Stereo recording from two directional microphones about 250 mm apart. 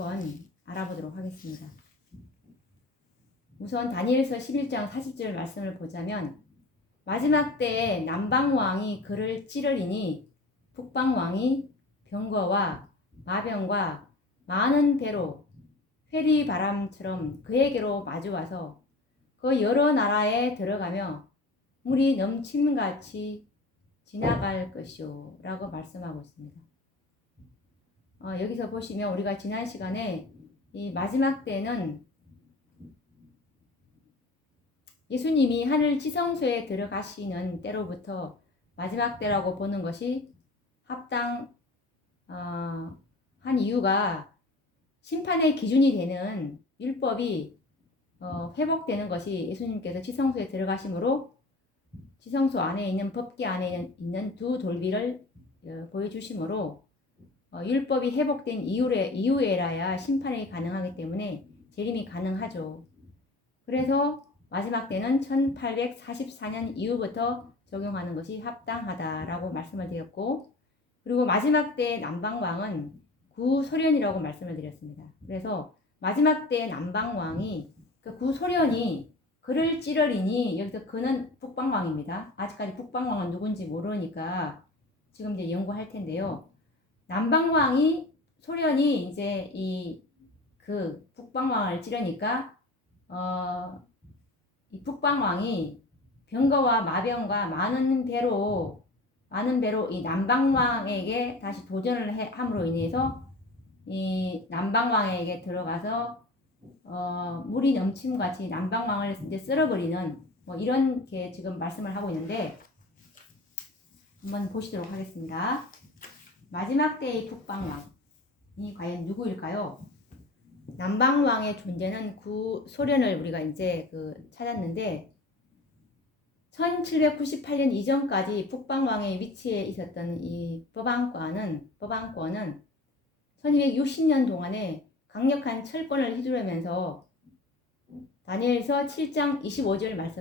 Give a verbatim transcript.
한번 알아보도록 하겠습니다. 우선 다니엘서 십일 장 사십 절 말씀을 보자면 마지막 때에 남방왕이 그를 찌르리니 북방왕이 병거와 마병과 많은 배로 회리바람처럼 그에게로 마주와서 그 여러 나라에 들어가며 물이 넘침같이 지나갈 것이요 라고 말씀하고 있습니다. 어, 여기서 보시면 우리가 지난 시간에 이 마지막 때는 예수님이 하늘 지성소에 들어가시는 때로부터 마지막 때라고 보는 것이 합당한 어, 이유가 심판의 기준이 되는 율법이 어, 회복되는 것이 예수님께서 지성소에 들어가심으로 지성소 안에 있는 법궤 안에 있는 두 돌비를 어, 보여주심으로 어, 율법이 회복된 이후에, 이후에라야 심판이 가능하기 때문에 재림이 가능하죠. 그래서 마지막 때는 천팔백사십사 년 이후부터 적용하는 것이 합당하다라고 말씀을 드렸고, 그리고 마지막 때 남방왕은 구소련이라고 말씀을 드렸습니다. 그래서 마지막 때 남방왕이 그 구소련이 그를 찌르리니, 여기서 그는 북방왕입니다. 아직까지 북방왕은 누군지 모르니까 지금 이제 연구할 텐데요. 남방왕이 소련이 이제 이 그 북방왕을 찌르니까 어, 이 북방왕이 병거와 마병과 많은 배로 많은 배로 이 남방왕에게 다시 도전을 해, 함으로 인해서 이 남방왕에게 들어가서 어, 물이 넘침같이 남방왕을 이제 쓸어버리는 뭐 이런 게 지금 말씀을 하고 있는데, 한번 보시도록 하겠습니다. 마지막 때의 북방왕이 과연 누구일까요? 남방왕의 존재는 구소련을 우리가 이제 그 찾았는데, 천칠백구십팔 년 이전까지 북방왕의 위치에 있었던 이 법왕권은, 법왕권은 천이백육십 년 동안에 강력한 철권을 휘두르면서 다니엘서 칠 장 이십오 절 말씀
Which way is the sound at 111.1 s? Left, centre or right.
Left.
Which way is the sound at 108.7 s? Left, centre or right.
Left.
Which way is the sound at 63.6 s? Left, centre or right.
Left.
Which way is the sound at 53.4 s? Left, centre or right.
Left.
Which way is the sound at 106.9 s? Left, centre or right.
Left.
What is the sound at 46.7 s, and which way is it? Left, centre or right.
A woman's voice, left.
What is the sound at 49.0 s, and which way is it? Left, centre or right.
A woman's voice, left.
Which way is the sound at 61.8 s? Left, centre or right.
Left.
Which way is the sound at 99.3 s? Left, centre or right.
Left.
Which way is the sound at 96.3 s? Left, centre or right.
Left.